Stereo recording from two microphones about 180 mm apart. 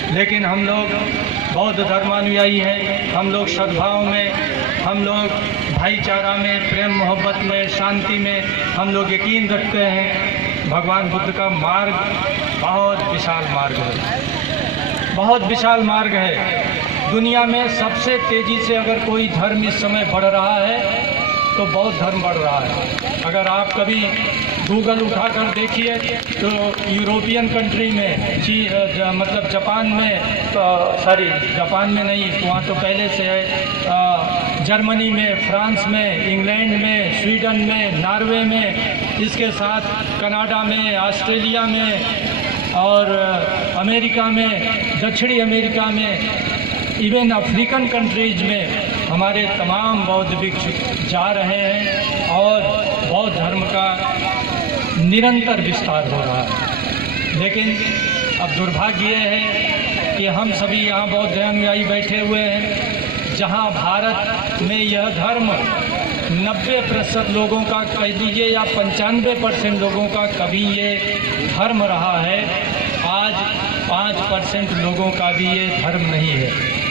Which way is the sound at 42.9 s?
30° right (ahead or behind).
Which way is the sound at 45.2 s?
30° right (ahead or behind).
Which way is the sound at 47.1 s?
30° right (ahead or behind).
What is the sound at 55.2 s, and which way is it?
A man's voice, 30° right (ahead or behind).